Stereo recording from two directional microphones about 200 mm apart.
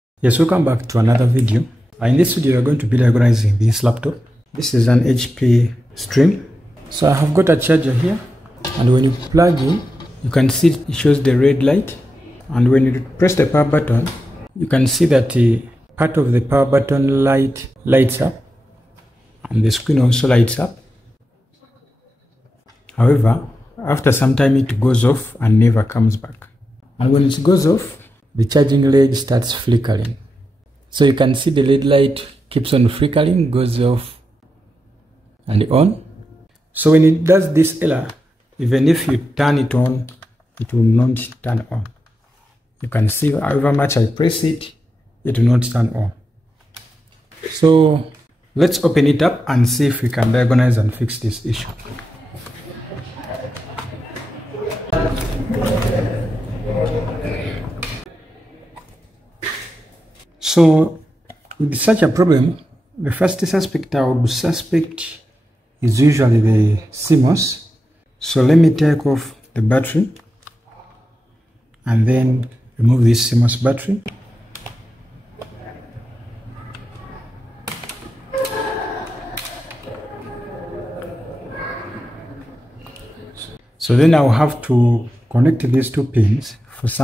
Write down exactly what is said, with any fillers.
Yes, welcome back to another video. In this video, we're going to be diagnosing this laptop. This is an H P Stream. So I have got a charger here, and when you plug in, you can see it shows the red light. And when you press the power button, you can see that the part of the power button light lights up, and the screen also lights up. However, after some time it goes off and never comes back. And when it goes off, the charging leg starts flickering. So you can see the L E D light keeps on flickering, goes off and on. So when it does this error, even if you turn it on, it will not turn on. You can see however much I press it, it will not turn on. So let's open it up and see if we can diagnose and fix this issue. So with such a problem, the first suspect I would suspect is usually the C MOS. So let me take off the battery and then remove this C MOS battery. So then I'll have to connect these two pins for some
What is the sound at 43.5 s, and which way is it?
Speech, 10° left (ahead or behind).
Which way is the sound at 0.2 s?
5° right (ahead or behind).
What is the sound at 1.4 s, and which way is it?
Speech, 5° right (ahead or behind).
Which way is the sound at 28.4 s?
20° right (ahead or behind).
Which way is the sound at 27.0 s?
25° left (ahead or behind).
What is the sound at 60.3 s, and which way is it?
Speech, centre (ahead or behind).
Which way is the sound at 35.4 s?
30° right (ahead or behind).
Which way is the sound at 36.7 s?
10° right (ahead or behind).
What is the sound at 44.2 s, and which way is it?
Speech, 25° left (ahead or behind).